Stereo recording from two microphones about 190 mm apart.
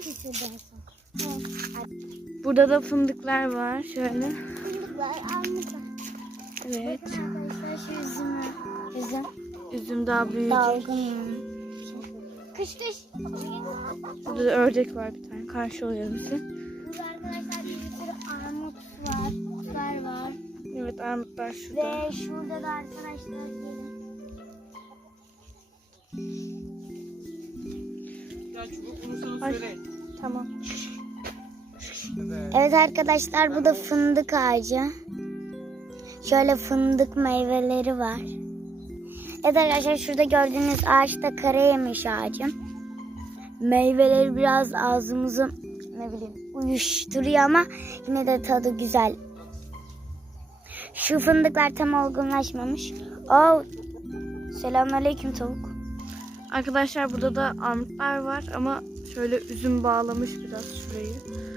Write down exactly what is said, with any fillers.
Burada da fındıklar var. Şöyle. Fındıklar, armutlar. Evet. Arkadaşlar şu üzümü. Üzüm. Üzüm daha büyüyecek. Dalgın. Kış kış. Burada da ördek var bir tane. Karşı oluyor bize. Burada arkadaşlar bir sürü armut var. Armutlar var. Evet, armutlar şurada. Ve şurada da arkadaşlar gelin. Ya çubuk bulursanız söyleyin. Tamam. Evet. Evet arkadaşlar, bu da fındık ağacı. Şöyle fındık meyveleri var. Evet arkadaşlar, şurada gördüğünüz ağaç da karayemiş ağacım. Meyveleri biraz ağzımızı ne bileyim uyuşturuyor ama yine de tadı güzel. Şu fındıklar tam olgunlaşmamış. Oh, selamünaleyküm tavuk. Arkadaşlar burada da armutlar var ama şöyle üzüm bağlamış biraz şurayı.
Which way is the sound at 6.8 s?
5° left (ahead or behind).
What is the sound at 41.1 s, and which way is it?
Speech, 10° right (ahead or behind).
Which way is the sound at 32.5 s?
15° right (ahead or behind).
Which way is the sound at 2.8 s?
10° left (ahead or behind).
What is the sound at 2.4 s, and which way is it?
Speech, 5° right (ahead or behind).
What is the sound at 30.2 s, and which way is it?
Music, 20° right (ahead or behind).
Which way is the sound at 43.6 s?
10° right (ahead or behind).